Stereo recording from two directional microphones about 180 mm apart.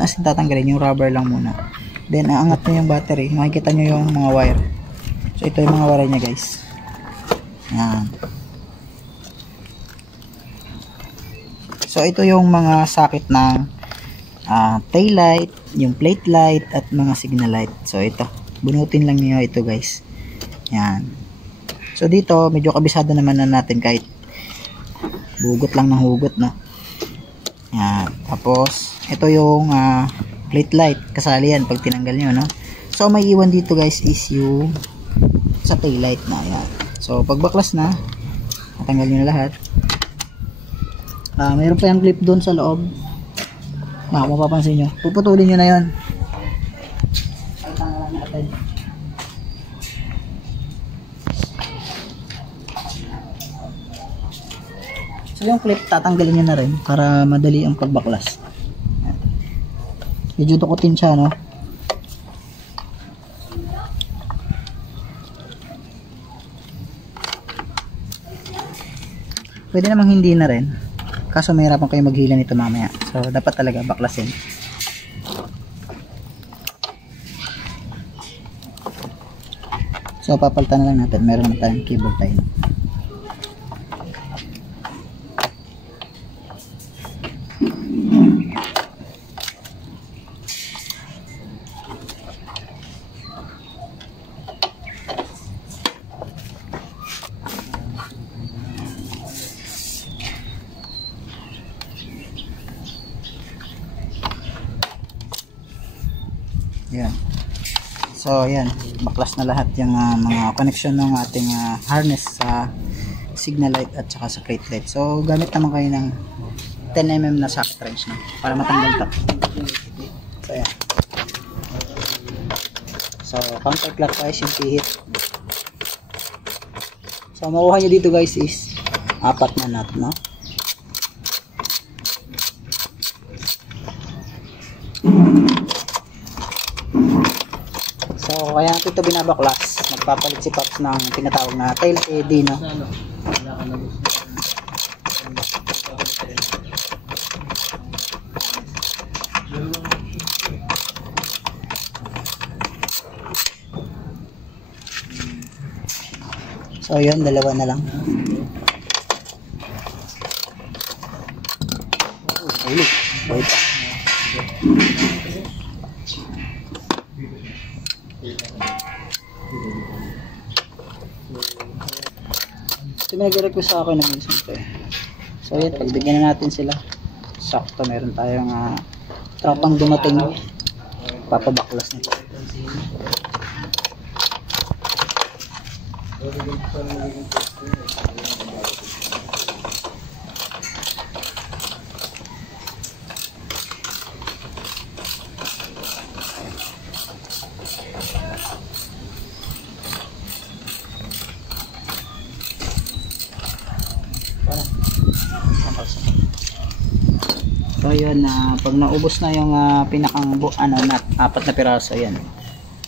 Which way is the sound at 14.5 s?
Centre (ahead or behind).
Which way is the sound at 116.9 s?
5° left (ahead or behind).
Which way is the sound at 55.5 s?
30° right (ahead or behind).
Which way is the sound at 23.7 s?
5° right (ahead or behind).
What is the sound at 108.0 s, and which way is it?
Speech, 10° right (ahead or behind).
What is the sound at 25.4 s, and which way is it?
Speech, centre (ahead or behind).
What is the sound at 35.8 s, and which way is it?
Speech, 25° right (ahead or behind).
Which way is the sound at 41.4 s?
Centre (ahead or behind).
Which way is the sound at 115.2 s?
15° right (ahead or behind).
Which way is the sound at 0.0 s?
5° right (ahead or behind).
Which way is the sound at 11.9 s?
5° right (ahead or behind).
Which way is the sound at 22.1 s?
5° right (ahead or behind).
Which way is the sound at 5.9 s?
15° right (ahead or behind).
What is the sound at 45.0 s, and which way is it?
Speech, 20° right (ahead or behind).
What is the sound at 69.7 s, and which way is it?
Speech, 10° right (ahead or behind).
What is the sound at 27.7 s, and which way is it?
Speech, 5° right (ahead or behind).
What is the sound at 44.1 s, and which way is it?
Speech, 5° left (ahead or behind).